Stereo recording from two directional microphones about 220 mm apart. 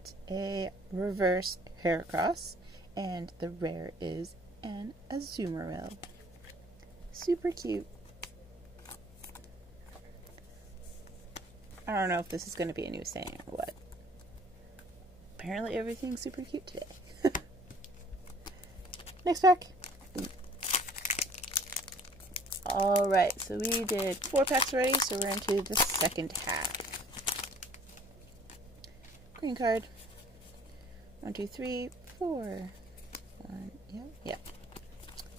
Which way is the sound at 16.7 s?
15° right (ahead or behind).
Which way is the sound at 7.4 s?
15° right (ahead or behind).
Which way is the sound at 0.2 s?
15° right (ahead or behind).